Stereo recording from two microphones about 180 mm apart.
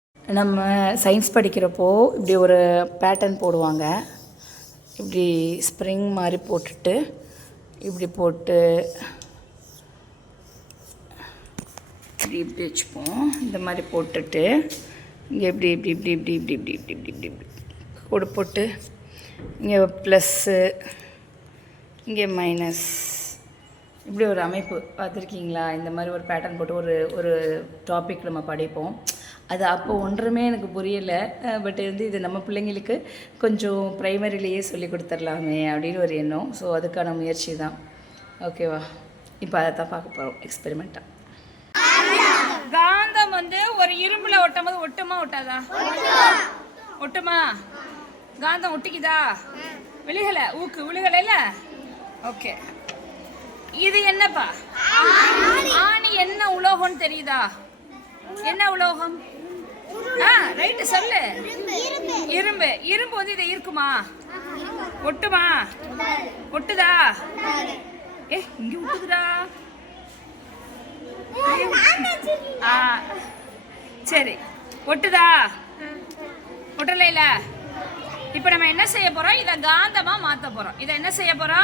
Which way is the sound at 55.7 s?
15° right (ahead or behind).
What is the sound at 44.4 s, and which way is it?
A woman's voice, 20° right (ahead or behind).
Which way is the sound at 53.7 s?
20° right (ahead or behind).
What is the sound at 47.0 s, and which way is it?
A woman's voice, 20° right (ahead or behind).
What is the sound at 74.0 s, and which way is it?
Speech, 15° right (ahead or behind).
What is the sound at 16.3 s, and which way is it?
Speech, 40° right (ahead or behind).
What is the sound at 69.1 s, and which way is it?
Speech, 15° right (ahead or behind).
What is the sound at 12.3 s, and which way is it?
A woman's voice, 15° left (ahead or behind).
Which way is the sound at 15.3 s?
10° left (ahead or behind).